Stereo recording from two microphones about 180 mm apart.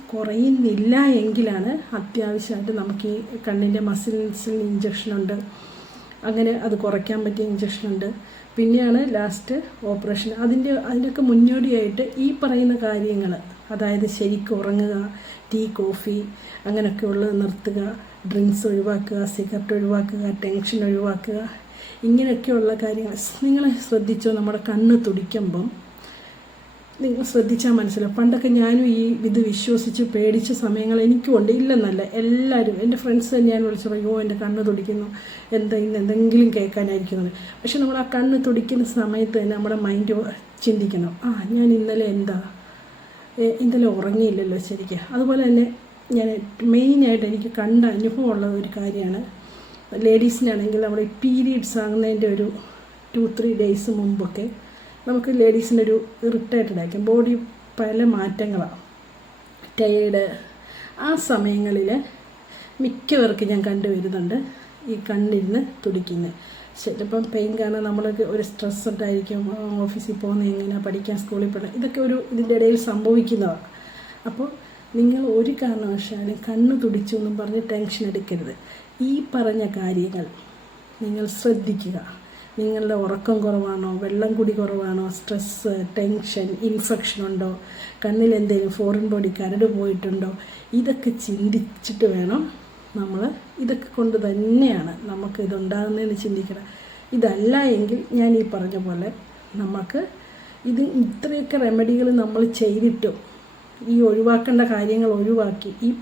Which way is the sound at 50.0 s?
20° right (ahead or behind).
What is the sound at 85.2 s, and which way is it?
A woman's voice, 20° right (ahead or behind).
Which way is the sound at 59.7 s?
20° right (ahead or behind).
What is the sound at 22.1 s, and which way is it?
A woman's voice, 20° right (ahead or behind).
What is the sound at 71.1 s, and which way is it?
A woman's voice, 20° right (ahead or behind).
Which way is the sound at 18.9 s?
15° right (ahead or behind).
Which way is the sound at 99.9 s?
15° right (ahead or behind).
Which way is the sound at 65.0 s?
20° right (ahead or behind).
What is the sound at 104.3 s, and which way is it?
A woman's voice, 20° right (ahead or behind).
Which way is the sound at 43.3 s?
20° right (ahead or behind).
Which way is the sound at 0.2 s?
15° right (ahead or behind).